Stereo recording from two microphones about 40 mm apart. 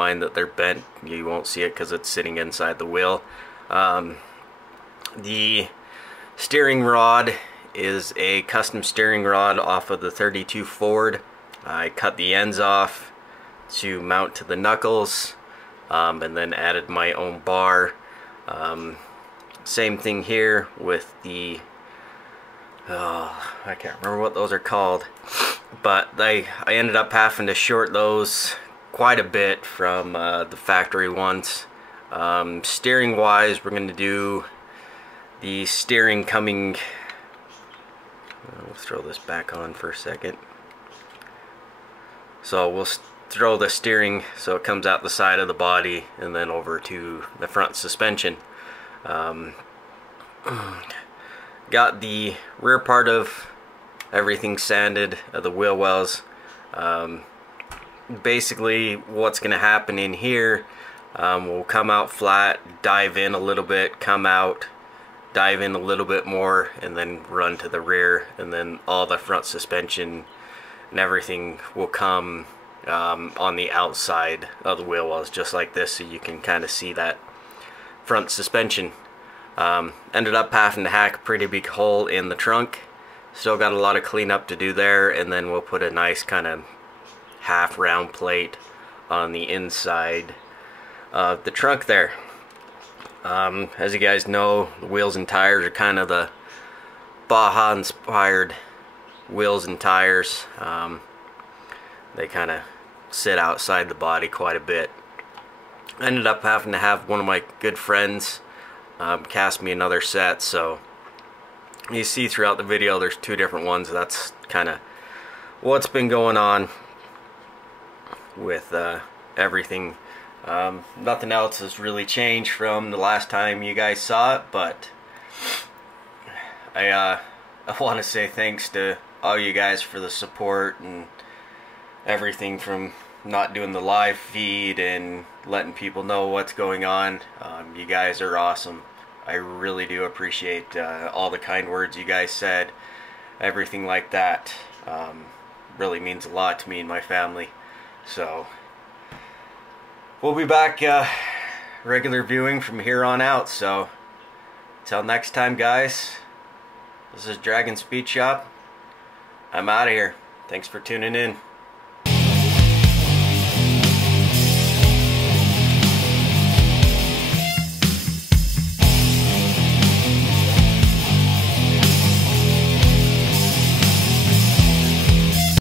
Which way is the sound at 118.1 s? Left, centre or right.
Centre.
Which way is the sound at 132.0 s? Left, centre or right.
Centre.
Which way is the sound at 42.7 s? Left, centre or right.
Left.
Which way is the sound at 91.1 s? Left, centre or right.
Centre.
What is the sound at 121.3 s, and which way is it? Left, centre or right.
Speech, left.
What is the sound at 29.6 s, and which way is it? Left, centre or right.
Speech, centre.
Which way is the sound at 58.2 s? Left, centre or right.
Centre.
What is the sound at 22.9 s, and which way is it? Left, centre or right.
Speech, centre.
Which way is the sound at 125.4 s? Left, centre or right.
Left.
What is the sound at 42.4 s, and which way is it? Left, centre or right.
Speech, centre.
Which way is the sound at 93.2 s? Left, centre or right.
Left.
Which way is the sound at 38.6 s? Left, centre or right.
Centre.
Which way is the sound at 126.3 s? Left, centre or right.
Centre.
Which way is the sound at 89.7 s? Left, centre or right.
Left.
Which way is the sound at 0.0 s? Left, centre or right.
Centre.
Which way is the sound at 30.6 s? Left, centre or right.
Centre.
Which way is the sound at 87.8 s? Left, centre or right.
Centre.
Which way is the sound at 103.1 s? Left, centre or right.
Centre.